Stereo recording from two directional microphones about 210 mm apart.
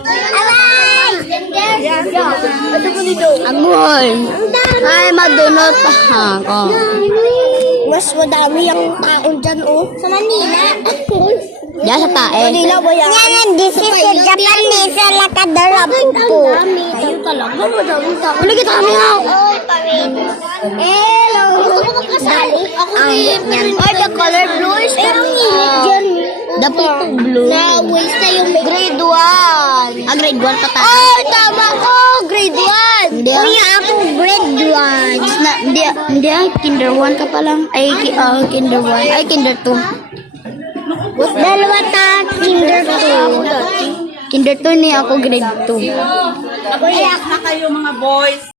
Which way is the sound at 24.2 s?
5° left (ahead or behind).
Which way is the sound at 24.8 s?
25° left (ahead or behind).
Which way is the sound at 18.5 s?
10° left (ahead or behind).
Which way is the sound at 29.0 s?
10° left (ahead or behind).